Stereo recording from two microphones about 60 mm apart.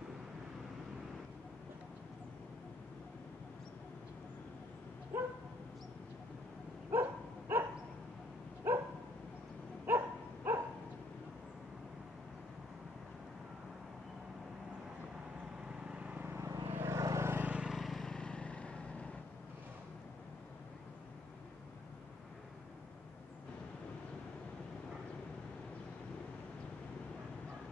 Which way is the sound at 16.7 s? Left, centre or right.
Right.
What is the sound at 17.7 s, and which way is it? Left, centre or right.
Vehicle, centre.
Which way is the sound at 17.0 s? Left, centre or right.
Right.